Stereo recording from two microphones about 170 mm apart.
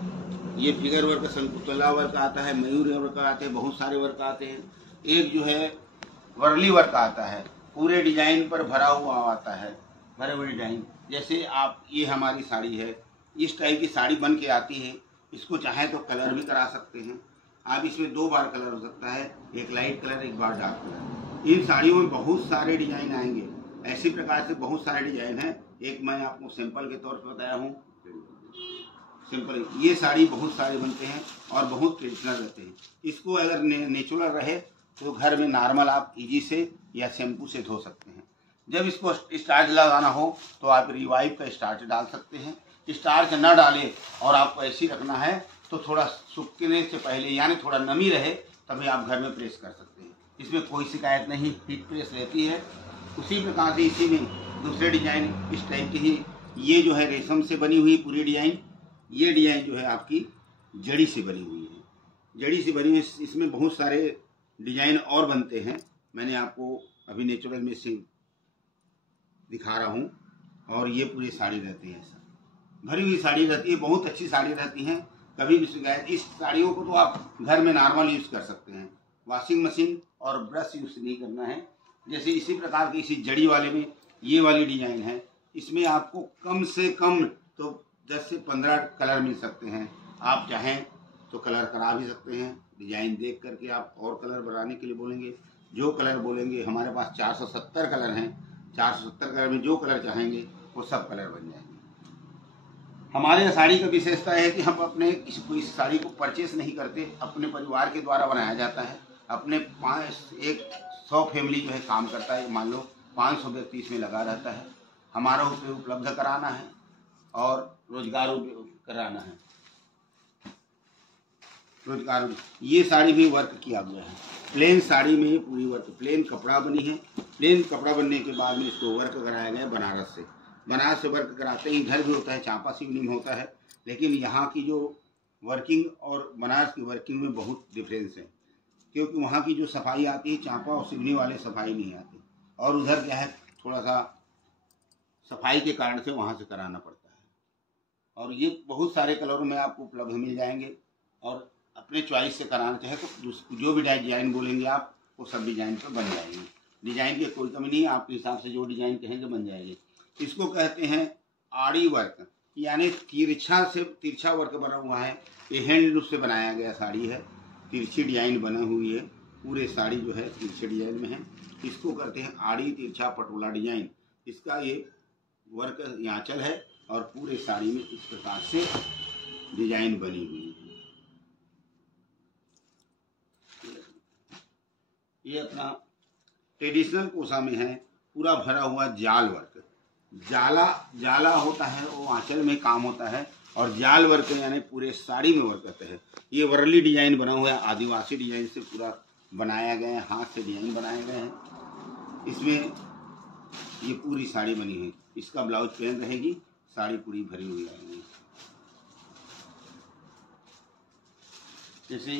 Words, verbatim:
ये figure work, Shakuntala work आता है, मयूर वर्क आते हैं, बहुत सारे वर्क आते हैं। एक जो है वर्ली वर्क आता है, पूरे डिजाइन पर भरा हुआ आता है, भरे हुए डिजाइन। जैसे आप, ये हमारी साड़ी है, इस टाइप की साड़ी बन के आती है। इसको चाहे तो कलर भी करा सकते हैं आप। इसमें दो बार कलर हो सकता है, एक लाइट कलर, एक बार डार्क कलर। इन साड़ियों में बहुत सारे डिजाइन आएंगे, ऐसी प्रकार से बहुत सारे डिजाइन हैं। एक मैं आपको सैंपल के तौर पर बताया हूँ। सिंपल ये साड़ी बहुत सारे बनते हैं और बहुत ट्रेडिशनल रहते हैं। इसको अगर ने, नेचुरल रहे तो घर में नॉर्मल आप इजी से या शैम्पू से धो सकते हैं। जब इसको स्टार्च लगाना हो तो आप रिवाइव का स्टार्च डाल सकते हैं। स्टार्च न डालें और आपको ऐसी रखना है तो थोड़ा सूखने से पहले, यानी थोड़ा नमी रहे, तभी आप घर में प्रेस कर सकते हैं। इसमें कोई शिकायत नहीं, हीट प्रेस रहती है। उसी प्रकार से इसी में दूसरे डिजाइन इस टाइप की ही, ये जो है रेशम से बनी हुई पूरी डिजाइन। ये डिजाइन जो है आपकी जड़ी से बनी हुई है, जड़ी से बनी हुई। इसमें बहुत सारे डिजाइन और बनते हैं। मैंने आपको अभी नेचुरल में दिखा रहा हूँ। और ये पूरी साड़ी रहती है, ऐसा भरी हुई साड़ी रहती है, बहुत अच्छी साड़ी रहती हैं। कभी भी शिकायत, इस साड़ियों को तो आप घर में नॉर्मल यूज़ कर सकते हैं। वॉशिंग मशीन और ब्रश यूज़ नहीं करना है। जैसे इसी प्रकार की इसी जड़ी वाले में ये वाली डिजाइन है। इसमें आपको कम से कम तो दस से पंद्रह कलर मिल सकते हैं। आप चाहें तो कलर करा भी सकते हैं। डिजाइन देख करके आप और कलर बनाने के लिए बोलेंगे, जो कलर बोलेंगे। हमारे पास चार सौ सत्तर कलर हैं। चार सौ सत्तर कलर में जो कलर चाहेंगे वो सब कलर बन जाएंगे। हमारे साड़ी का विशेषता है कि हम अपने इस, इस साड़ी को परचेस नहीं करते, अपने परिवार के द्वारा बनाया जाता है। अपने पाँच एक सौ फैमिली जो है काम करता है, मान लो पाँच सौ व्यक्ति इसमें लगा रहता है। हमारा उसे उपलब्ध कराना है और रोजगार कराना है, रोजगार। ये साड़ी भी वर्क किया गया है। प्लेन साड़ी में पूरी वर्क, प्लेन कपड़ा बनी है। प्लेन कपड़ा बनने के बाद में इसको वर्क कराया गया बनारस से। बनारस से वर्क कराते हैं, इधर भी होता है, चांपा सिवनी में होता है। लेकिन यहाँ की जो वर्किंग और बनारस की वर्किंग में बहुत डिफरेंस है, क्योंकि वहाँ की जो सफाई आती है चांपा और सिवनी वाले सफाई नहीं आती। और उधर क्या है, थोड़ा सा सफाई के कारण से वहाँ से कराना पड़ता है। और ये बहुत सारे कलरों में आपको उपलब्ध मिल जाएंगे। और अपने चॉइस से कराना चाहे तो जो भी डिजाइन बोलेंगे आप, वो सब डिजाइन पर बन जाएंगे। डिजाइन की कोई कमी नहीं है, आपके हिसाब से जो डिजाइन कहेंगे बन जाएंगे। इसको कहते हैं आड़ी वर्क, यानी तिरछा से तिरछा वर्क बना हुआ है। ये हैंडलूम से बनाया गया साड़ी है, तिरछी डिजाइन बना हुई है। पूरे साड़ी जो है तिरछे डिजाइन में है। इसको कहते हैं आड़ी तिरछा पटोला डिजाइन। इसका ये वर्क आंचल है और पूरे साड़ी में इस प्रकार से डिजाइन बनी हुई है। ये अपना ट्रेडिशनल कोसा में है, पूरा भरा हुआ जाल वर्क। जाला जाला होता है, वो आंचल में काम होता है। और जाल वर्क यानी पूरे साड़ी में वर्क करते हैं। ये वर्ली डिजाइन बना हुआ है, आदिवासी डिजाइन से पूरा बनाया गया है, हाथ से डिजाइन बनाए गए हैं। इसमें ये पूरी साड़ी बनी है। इसका ब्लाउज प्लेन रहेगी, साड़ी पूरी भरी हुई रहेगी। जैसे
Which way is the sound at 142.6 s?
55° right (ahead or behind).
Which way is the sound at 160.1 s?
50° right (ahead or behind).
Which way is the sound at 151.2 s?
40° right (ahead or behind).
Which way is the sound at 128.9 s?
70° right (ahead or behind).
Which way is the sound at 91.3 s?
55° right (ahead or behind).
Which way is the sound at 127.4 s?
65° right (ahead or behind).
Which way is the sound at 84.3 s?
40° right (ahead or behind).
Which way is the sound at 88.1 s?
60° right (ahead or behind).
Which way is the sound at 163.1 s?
70° right (ahead or behind).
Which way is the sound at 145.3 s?
75° right (ahead or behind).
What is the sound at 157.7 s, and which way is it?
Speech, 50° right (ahead or behind).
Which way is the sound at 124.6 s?
75° right (ahead or behind).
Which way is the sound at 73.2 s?
55° right (ahead or behind).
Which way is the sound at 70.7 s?
60° right (ahead or behind).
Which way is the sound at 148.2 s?
65° right (ahead or behind).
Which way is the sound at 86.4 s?
45° right (ahead or behind).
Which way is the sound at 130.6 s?
70° right (ahead or behind).